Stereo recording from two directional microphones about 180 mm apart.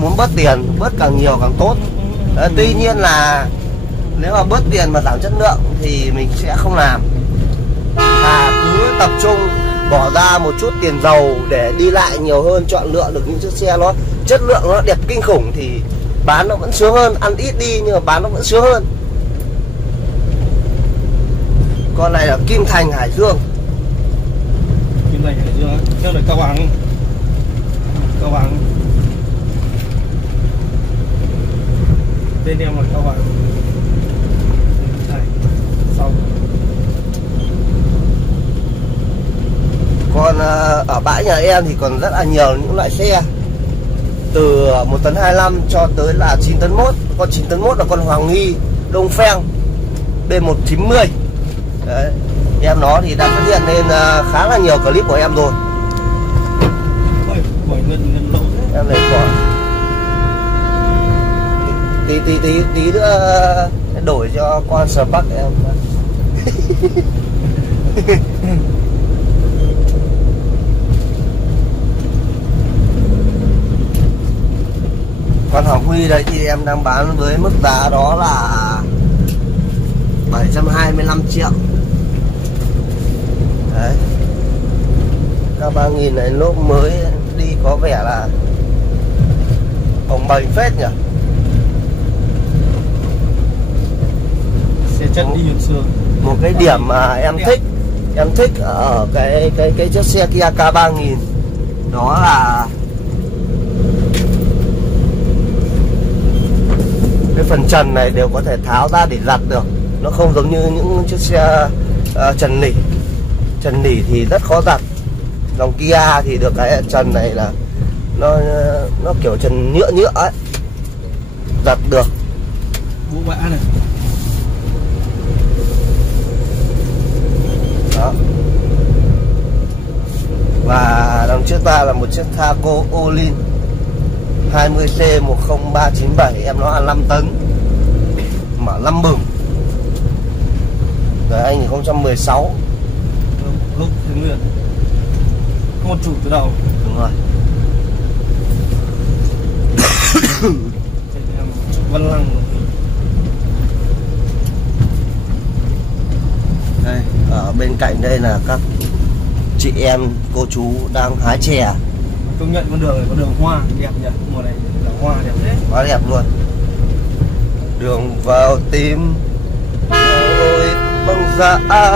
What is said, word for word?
Muốn bớt tiền, bớt càng nhiều càng tốt. À, tuy nhiên là nếu mà bớt tiền mà giảm chất lượng thì mình sẽ không làm. Và cứ tập trung bỏ ra một chút tiền dầu để đi lại nhiều hơn, chọn lựa được những chiếc xe nó chất lượng, nó đẹp kinh khủng thì bán nó vẫn sướng hơn. Ăn ít đi nhưng mà bán nó vẫn sướng hơn. Con này là Kim Thành Hải Dương. Kim Thành Hải Dương, theo là Cao Bằng. Cao Bằng. Tên em là Cao Bằng. Xong. Còn ở bãi nhà em thì còn rất là nhiều những loại xe từ một tấn hai mươi lăm cho tới là chín tấn mốt. Con chín tấn mốt là con Hoàng Nghi Đông Pheng B một chín mươi. Đấy. Em nó thì đã xuất hiện lên khá là nhiều clip của em rồi. Em này có tí tí tí tí nữa đổi cho con sờ bắc em. Con Hoàng Huy đấy thì em đang bán với mức giá đó là bảy trăm hai mươi lăm triệu. Đấy. K ba nghìn này lốp mới đi có vẻ là bồng bềnh phết nhỉ. Xe chất đi hiện xương. Một cái điểm mà em thích em thích ở cái cái cái chiếc xe Kia K ba nghìn đó là cái phần trần này đều có thể tháo ra để giặt được. Nó không giống như những chiếc xe uh, trần nỉ. Trần nỉ thì rất khó giặt. Dòng Kia thì được cái trần này là nó nó kiểu trần nhựa nhựa ấy, giặt được. Bũ bã này. Đó. Và đằng trước ta là một chiếc Thaco Olin hai mươi C một không ba chín bảy, em nó là năm tấn, mở năm bừng. Rồi hai nghìn không trăm mười sáu. Lúc Thái Nguyên. Có một chủ từ đầu. Đúng rồi. Văn Lăng. Đây, ở bên cạnh đây là các chị em, cô chú đang hái chè. Công nhận con đường này có đường hoa đẹp nhỉ, mùa này là hoa đẹp đấy. Quá đẹp luôn. Đường vào tim ôi băng giá.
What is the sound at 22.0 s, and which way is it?
Speech, 5° left (ahead or behind).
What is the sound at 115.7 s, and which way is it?
Speech, 15° right (ahead or behind).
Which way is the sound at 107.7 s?
10° right (ahead or behind).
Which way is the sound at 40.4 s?
Centre (ahead or behind).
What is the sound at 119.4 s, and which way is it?
Speech, 15° right (ahead or behind).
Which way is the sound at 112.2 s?
5° right (ahead or behind).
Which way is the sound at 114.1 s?
5° left (ahead or behind).